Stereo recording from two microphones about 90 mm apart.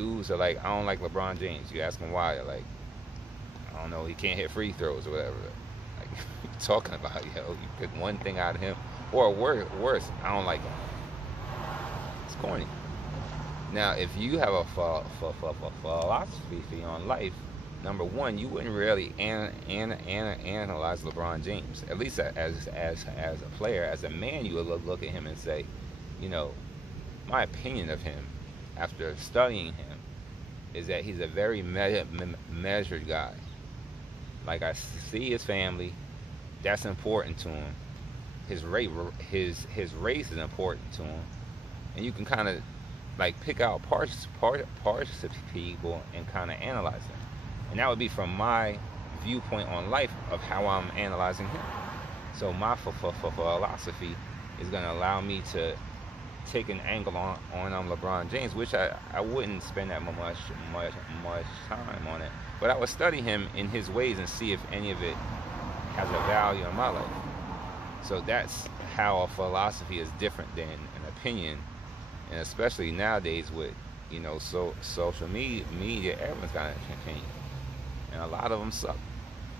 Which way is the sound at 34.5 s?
15° right (ahead or behind).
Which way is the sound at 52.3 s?
10° right (ahead or behind).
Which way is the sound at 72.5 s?
10° right (ahead or behind).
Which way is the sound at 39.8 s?
15° right (ahead or behind).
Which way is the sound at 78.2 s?
10° right (ahead or behind).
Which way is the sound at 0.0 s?
15° right (ahead or behind).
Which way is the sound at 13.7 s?
10° right (ahead or behind).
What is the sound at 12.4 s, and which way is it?
Speech, 15° right (ahead or behind).